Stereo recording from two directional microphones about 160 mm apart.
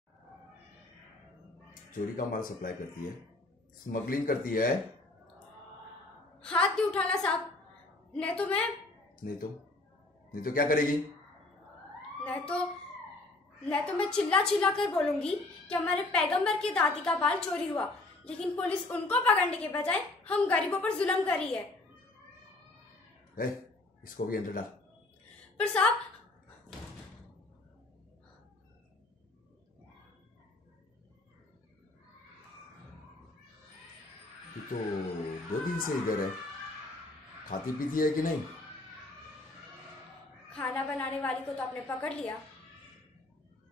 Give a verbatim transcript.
चोरी का माल सप्लाई करती है, स्मगलिंग करती है। हाथ नहीं उठाना साहब, नहीं तो मैं नहीं तो नहीं तो क्या करेगी? नहीं तो नहीं तो मैं चिल्ला चिल्ला कर बोलूंगी कि हमारे पैगंबर की दादी का बाल चोरी हुआ, लेकिन पुलिस उनको पकड़ने के बजाय हम गरीबों पर जुल्म कर रही है। ए, इसको भी अंदर डाल। पर साहब तो दो दिन से इधर है, खाती पीती है कि नहीं? खाना बनाने वाली को तो आपने पकड़ लिया।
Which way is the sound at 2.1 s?
60° left (ahead or behind).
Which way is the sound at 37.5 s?
60° left (ahead or behind).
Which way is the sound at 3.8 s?
60° left (ahead or behind).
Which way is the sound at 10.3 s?
60° left (ahead or behind).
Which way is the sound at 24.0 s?
60° left (ahead or behind).